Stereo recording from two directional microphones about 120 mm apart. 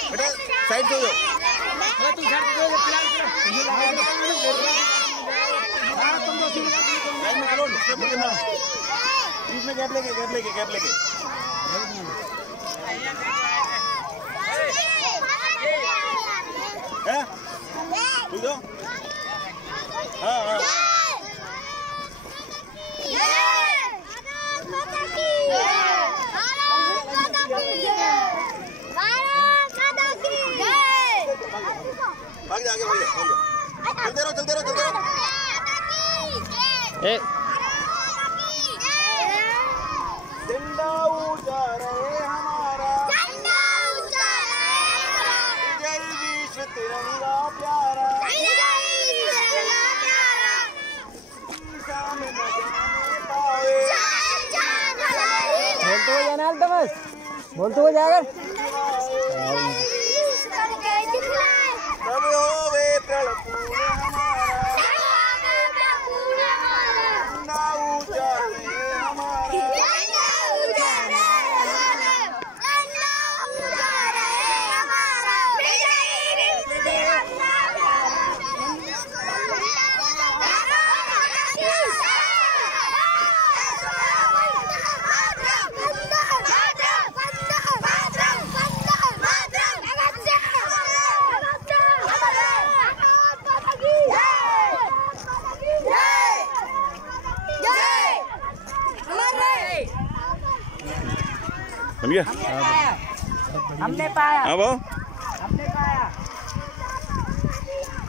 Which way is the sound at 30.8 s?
20° right (ahead or behind).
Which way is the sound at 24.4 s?
Centre (ahead or behind).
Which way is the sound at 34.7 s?
15° right (ahead or behind).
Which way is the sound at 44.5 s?
20° right (ahead or behind).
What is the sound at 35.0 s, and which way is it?
Crowd, centre (ahead or behind).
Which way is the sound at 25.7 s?
45° right (ahead or behind).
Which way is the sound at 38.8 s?
10° right (ahead or behind).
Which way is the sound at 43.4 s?
15° right (ahead or behind).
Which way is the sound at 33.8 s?
10° right (ahead or behind).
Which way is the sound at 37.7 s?
20° left (ahead or behind).